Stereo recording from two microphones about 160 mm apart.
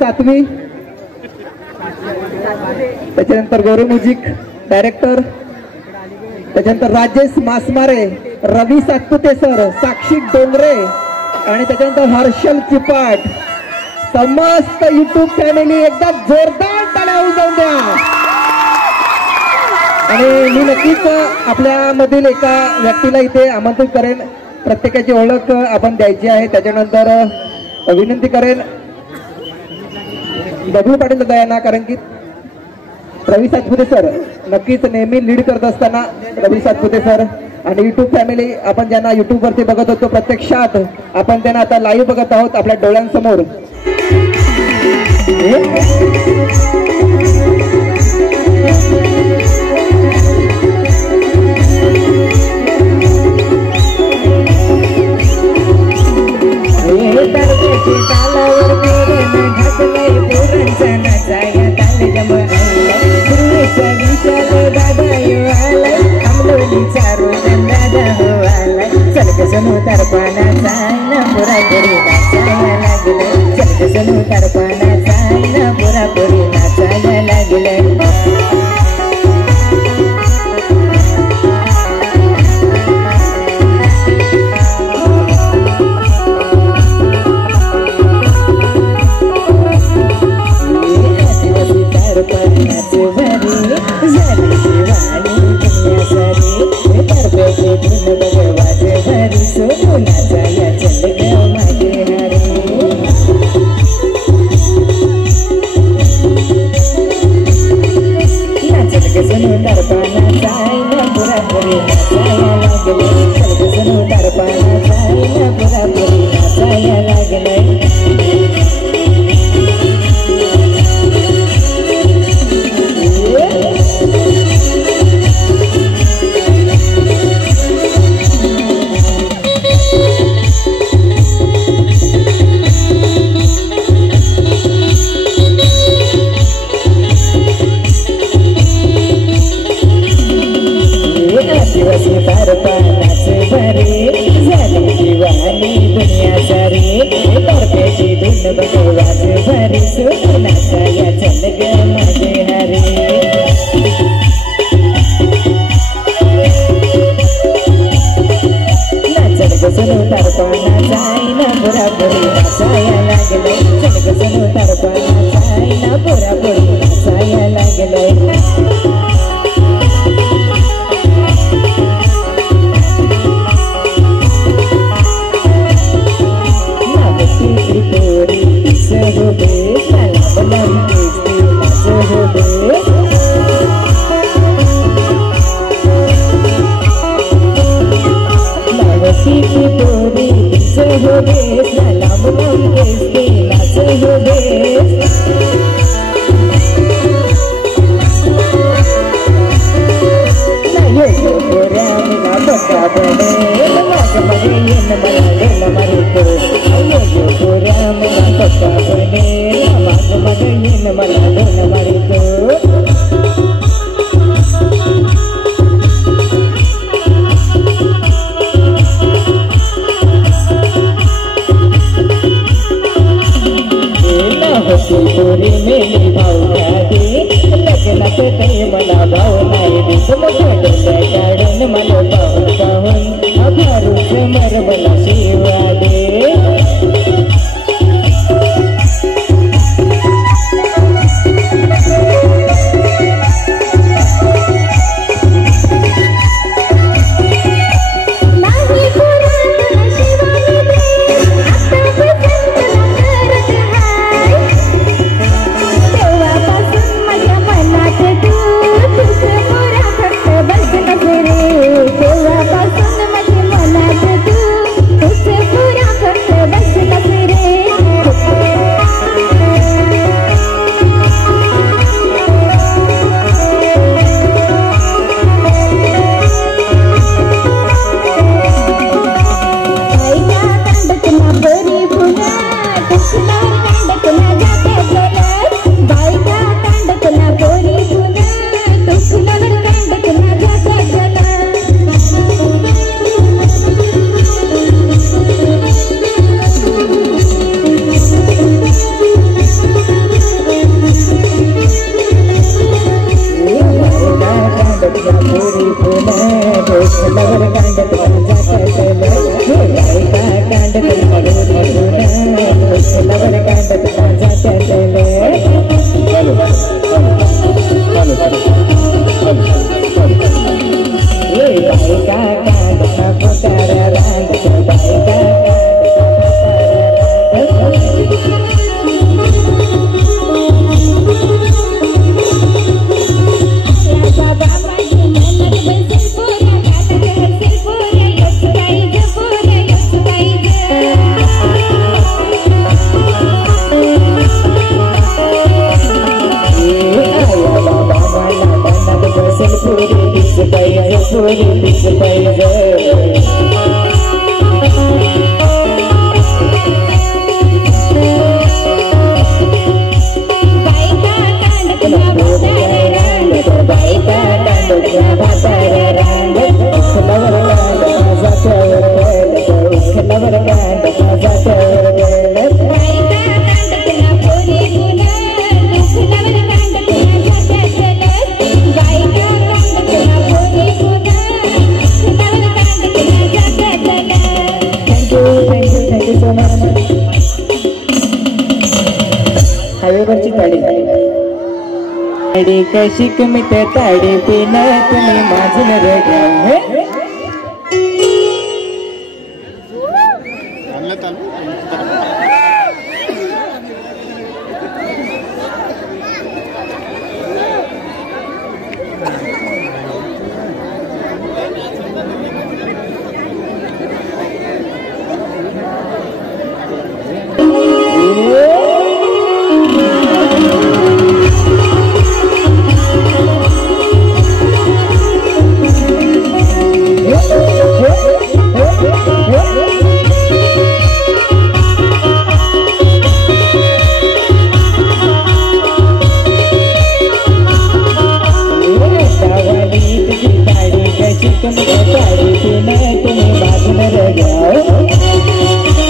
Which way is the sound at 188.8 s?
30° left (ahead or behind).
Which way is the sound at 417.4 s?
30° left (ahead or behind).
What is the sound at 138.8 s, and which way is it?
Music, 35° left (ahead or behind).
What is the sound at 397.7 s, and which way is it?
Music, 30° left (ahead or behind).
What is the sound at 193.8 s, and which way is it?
Music, 35° left (ahead or behind).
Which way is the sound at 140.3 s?
35° left (ahead or behind).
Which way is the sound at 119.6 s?
35° left (ahead or behind).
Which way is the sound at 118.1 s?
35° left (ahead or behind).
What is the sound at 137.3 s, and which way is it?
Music, 35° left (ahead or behind).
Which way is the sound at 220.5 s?
35° left (ahead or behind).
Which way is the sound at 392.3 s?
35° left (ahead or behind).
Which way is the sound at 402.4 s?
60° left (ahead or behind).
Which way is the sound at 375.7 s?
35° left (ahead or behind).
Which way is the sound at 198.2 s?
35° left (ahead or behind).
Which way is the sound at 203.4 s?
30° left (ahead or behind).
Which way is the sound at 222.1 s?
35° left (ahead or behind).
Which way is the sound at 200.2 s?
30° left (ahead or behind).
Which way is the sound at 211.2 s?
30° left (ahead or behind).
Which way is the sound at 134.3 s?
35° left (ahead or behind).